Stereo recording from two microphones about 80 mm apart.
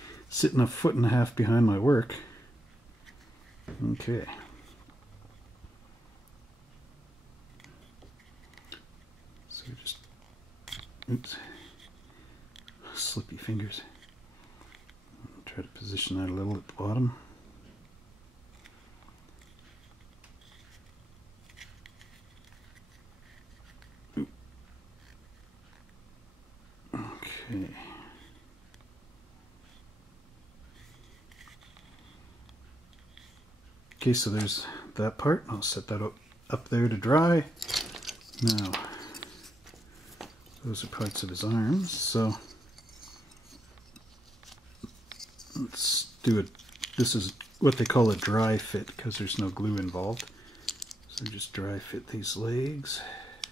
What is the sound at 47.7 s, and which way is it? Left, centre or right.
Speech, centre.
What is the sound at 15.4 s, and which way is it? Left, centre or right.
Speech, left.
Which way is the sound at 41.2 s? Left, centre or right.
Left.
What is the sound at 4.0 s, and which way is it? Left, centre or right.
Speech, left.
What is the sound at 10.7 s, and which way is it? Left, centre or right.
Mechanisms, centre.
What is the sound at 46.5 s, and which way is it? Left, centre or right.
Crumpling, centre.